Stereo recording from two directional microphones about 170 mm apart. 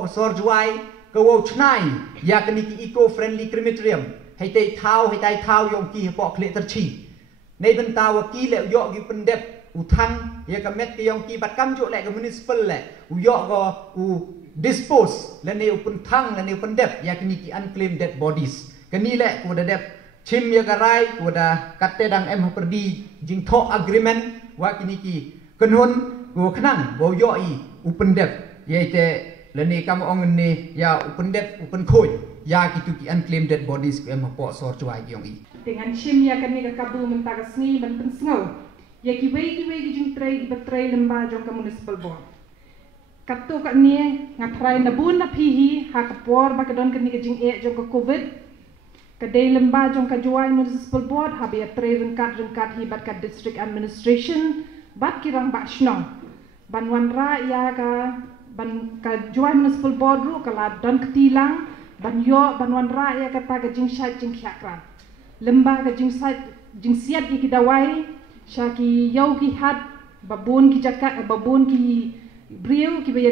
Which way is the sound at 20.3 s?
45° left (ahead or behind).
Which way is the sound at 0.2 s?
45° left (ahead or behind).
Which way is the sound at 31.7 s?
25° left (ahead or behind).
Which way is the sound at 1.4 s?
45° left (ahead or behind).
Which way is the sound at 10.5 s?
40° left (ahead or behind).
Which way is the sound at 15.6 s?
45° left (ahead or behind).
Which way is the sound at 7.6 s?
45° left (ahead or behind).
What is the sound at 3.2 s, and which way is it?
A man's voice, 45° left (ahead or behind).